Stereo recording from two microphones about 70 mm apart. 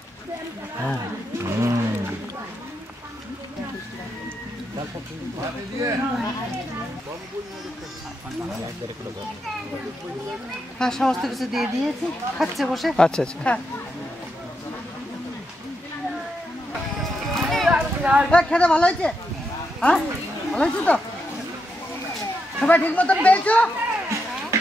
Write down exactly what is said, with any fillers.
Hmm. হ্যাঁ সমস্ত কিছু দিয়ে দিয়েছি, খাচ্ছে বসে। আচ্ছা আচ্ছা হ্যাঁ খেতে ভালো হয়েছে? হ্যাঁ ভালো হয়েছে তো? সবাই ঠিক মতন পেয়েছো?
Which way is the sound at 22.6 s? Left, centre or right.
Left.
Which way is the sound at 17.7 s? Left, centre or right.
Centre.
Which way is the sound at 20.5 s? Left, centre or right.
Centre.